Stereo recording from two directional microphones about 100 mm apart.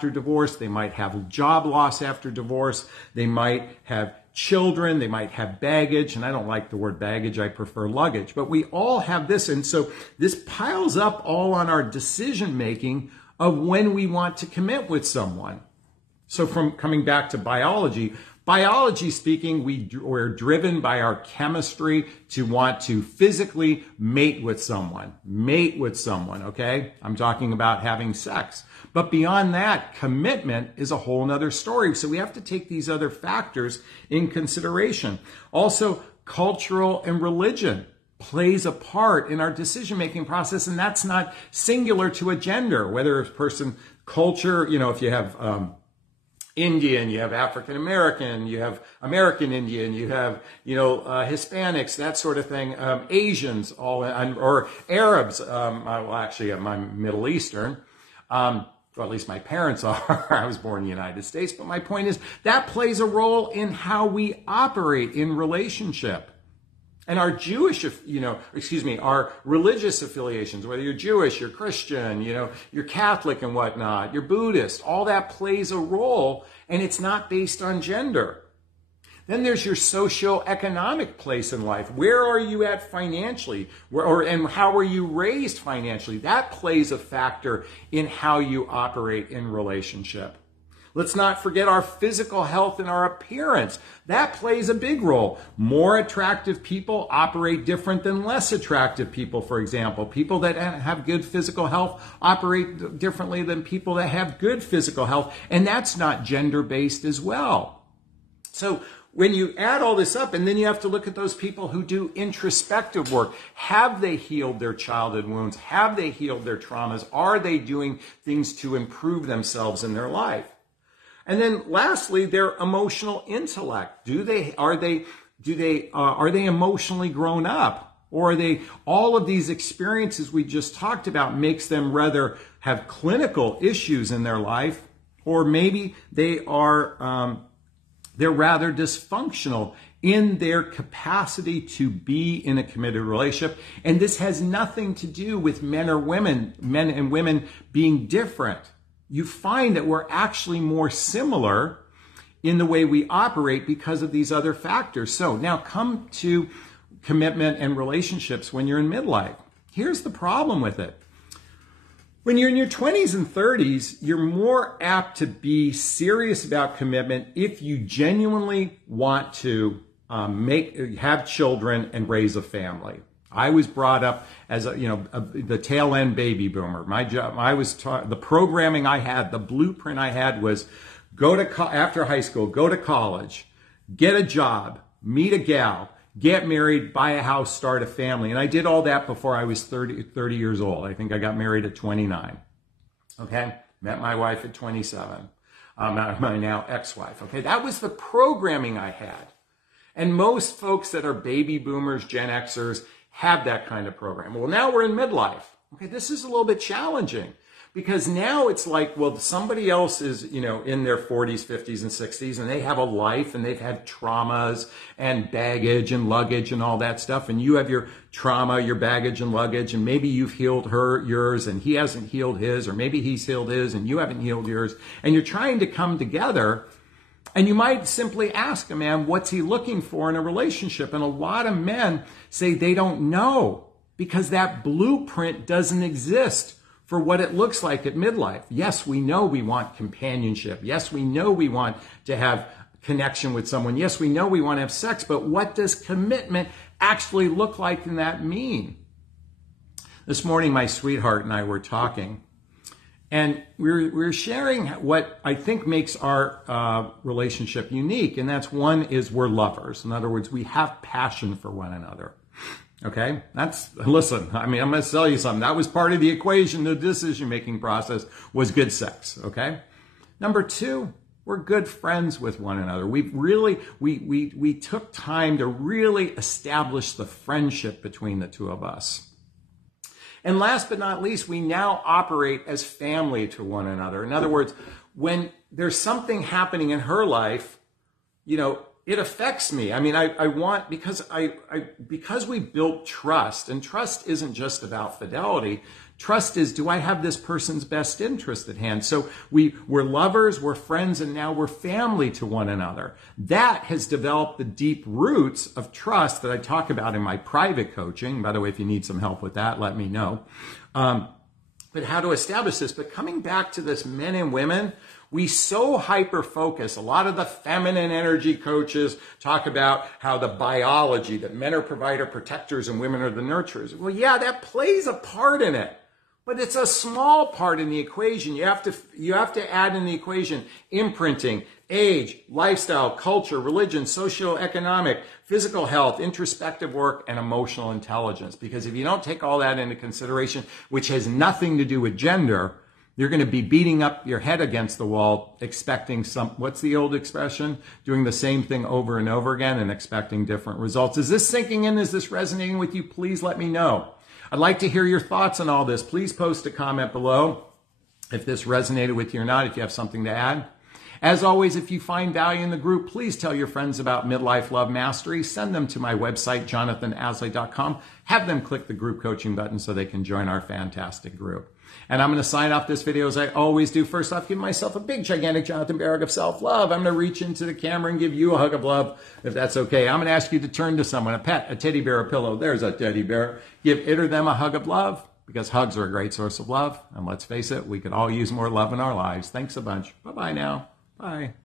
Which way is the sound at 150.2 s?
Centre (ahead or behind).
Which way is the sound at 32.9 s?
5° left (ahead or behind).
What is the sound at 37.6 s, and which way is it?
Speech, 10° left (ahead or behind).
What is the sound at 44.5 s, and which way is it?
Speech, 15° left (ahead or behind).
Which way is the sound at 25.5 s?
Centre (ahead or behind).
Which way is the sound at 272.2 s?
10° left (ahead or behind).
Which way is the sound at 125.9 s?
5° left (ahead or behind).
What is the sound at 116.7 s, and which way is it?
Speech, 5° left (ahead or behind).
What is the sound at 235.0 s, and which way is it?
Speech, 20° left (ahead or behind).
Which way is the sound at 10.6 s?
10° left (ahead or behind).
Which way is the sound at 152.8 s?
10° left (ahead or behind).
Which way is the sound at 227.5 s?
10° left (ahead or behind).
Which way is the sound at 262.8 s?
20° left (ahead or behind).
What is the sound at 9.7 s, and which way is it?
Speech, 20° left (ahead or behind).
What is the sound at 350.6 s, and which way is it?
Speech, centre (ahead or behind).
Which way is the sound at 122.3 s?
15° left (ahead or behind).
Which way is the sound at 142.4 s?
10° left (ahead or behind).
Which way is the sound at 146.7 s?
10° left (ahead or behind).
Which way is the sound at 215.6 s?
10° left (ahead or behind).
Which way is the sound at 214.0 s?
10° left (ahead or behind).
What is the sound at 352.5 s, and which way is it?
Speech, 5° left (ahead or behind).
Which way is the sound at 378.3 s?
5° left (ahead or behind).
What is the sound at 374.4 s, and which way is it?
Speech, 5° left (ahead or behind).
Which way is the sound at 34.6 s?
15° left (ahead or behind).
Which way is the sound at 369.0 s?
10° left (ahead or behind).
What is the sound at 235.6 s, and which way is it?
A man's voice, centre (ahead or behind).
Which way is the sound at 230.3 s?
5° left (ahead or behind).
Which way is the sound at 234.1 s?
5° left (ahead or behind).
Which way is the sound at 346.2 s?
15° left (ahead or behind).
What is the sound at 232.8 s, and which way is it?
Speech, 25° left (ahead or behind).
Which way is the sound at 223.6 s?
Centre (ahead or behind).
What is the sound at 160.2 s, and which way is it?
Speech, 20° left (ahead or behind).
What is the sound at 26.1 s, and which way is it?
Speech, 15° left (ahead or behind).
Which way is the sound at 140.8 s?
25° left (ahead or behind).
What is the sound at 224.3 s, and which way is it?
Speech, 10° left (ahead or behind).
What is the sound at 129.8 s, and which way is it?
Speech, 10° left (ahead or behind).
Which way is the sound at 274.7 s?
10° left (ahead or behind).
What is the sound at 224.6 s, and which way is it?
Speech, centre (ahead or behind).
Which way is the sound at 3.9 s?
Centre (ahead or behind).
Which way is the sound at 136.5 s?
10° left (ahead or behind).